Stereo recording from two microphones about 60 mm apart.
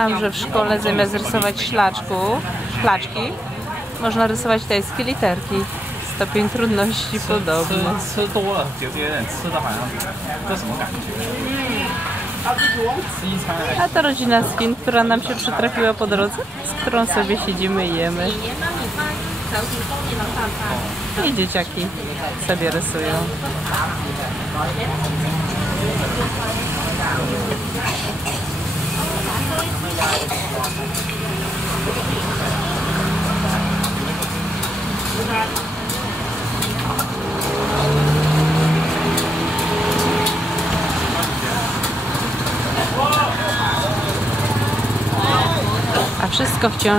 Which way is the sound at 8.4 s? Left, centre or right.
Right.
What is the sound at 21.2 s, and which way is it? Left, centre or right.
Speech, right.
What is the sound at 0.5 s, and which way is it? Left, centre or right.
Speech, centre.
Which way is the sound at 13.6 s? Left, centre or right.
Centre.